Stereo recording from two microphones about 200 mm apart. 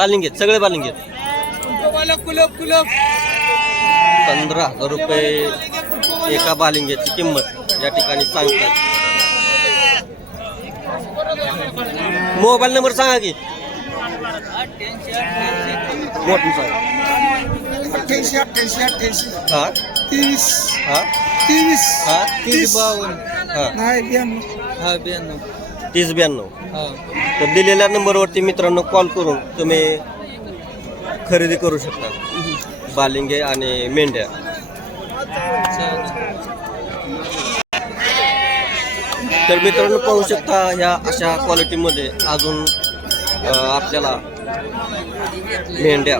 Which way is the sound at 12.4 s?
10° left (ahead or behind).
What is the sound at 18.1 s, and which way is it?
Speech, 55° right (ahead or behind).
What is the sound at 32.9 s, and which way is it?
Speech, 5° left (ahead or behind).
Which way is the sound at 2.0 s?
55° left (ahead or behind).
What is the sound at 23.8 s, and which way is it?
A man's voice, 50° right (ahead or behind).